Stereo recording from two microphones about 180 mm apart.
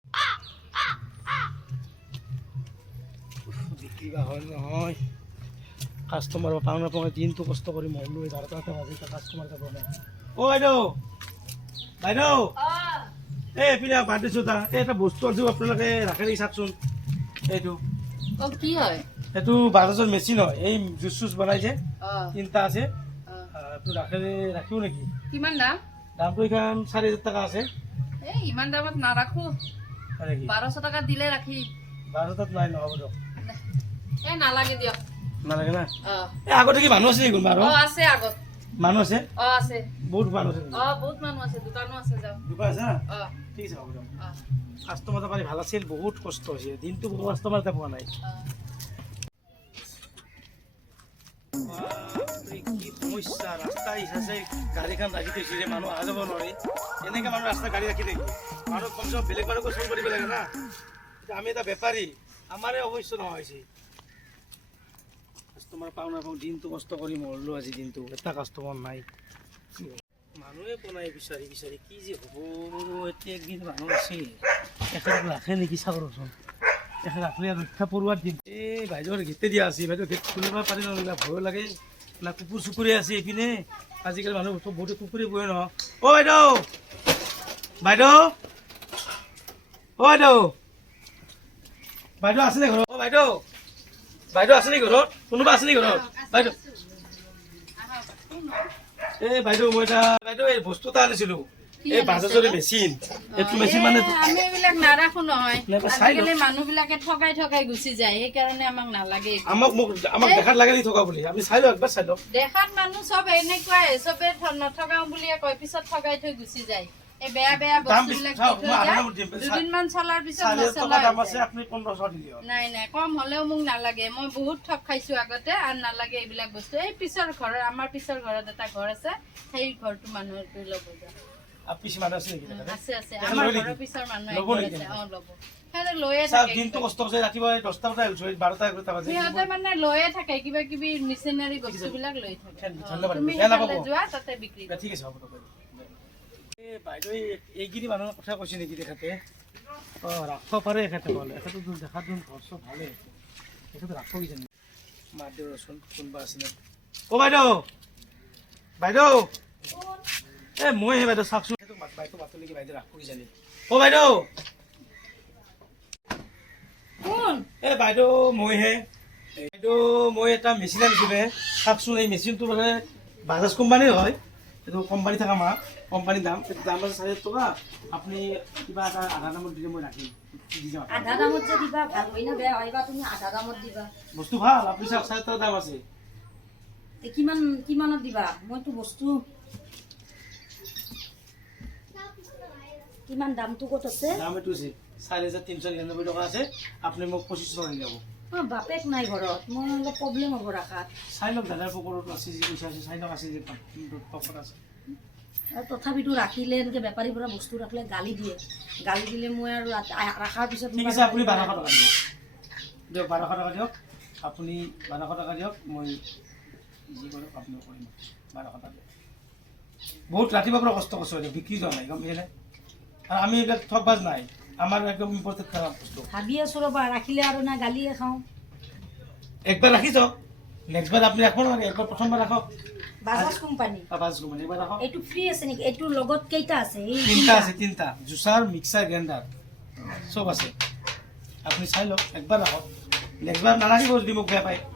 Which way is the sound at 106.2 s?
5° right (ahead or behind).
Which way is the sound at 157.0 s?
Centre (ahead or behind).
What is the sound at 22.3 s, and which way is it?
A man's voice, centre (ahead or behind).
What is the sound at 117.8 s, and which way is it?
A man's voice, 15° left (ahead or behind).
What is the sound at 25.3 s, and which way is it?
A woman's voice, 10° left (ahead or behind).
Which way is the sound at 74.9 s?
Centre (ahead or behind).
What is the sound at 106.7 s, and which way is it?
Speech, 20° right (ahead or behind).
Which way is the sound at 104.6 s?
5° right (ahead or behind).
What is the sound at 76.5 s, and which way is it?
Bow-wow, 10° left (ahead or behind).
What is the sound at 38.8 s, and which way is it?
Speech, 25° right (ahead or behind).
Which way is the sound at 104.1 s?
25° right (ahead or behind).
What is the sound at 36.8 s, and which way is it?
A man's voice, 25° right (ahead or behind).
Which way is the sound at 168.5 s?
55° left (ahead or behind).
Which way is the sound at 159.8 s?
Centre (ahead or behind).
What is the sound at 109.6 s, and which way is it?
A man's voice, 25° left (ahead or behind).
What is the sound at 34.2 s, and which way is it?
A woman's voice, 20° left (ahead or behind).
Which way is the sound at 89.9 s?
5° right (ahead or behind).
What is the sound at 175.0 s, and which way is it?
Speech, 15° left (ahead or behind).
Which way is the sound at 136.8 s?
20° left (ahead or behind).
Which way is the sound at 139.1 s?
20° right (ahead or behind).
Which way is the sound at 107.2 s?
35° right (ahead or behind).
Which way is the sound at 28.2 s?
10° left (ahead or behind).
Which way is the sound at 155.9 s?
15° right (ahead or behind).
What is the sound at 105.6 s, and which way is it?
Speech, 60° left (ahead or behind).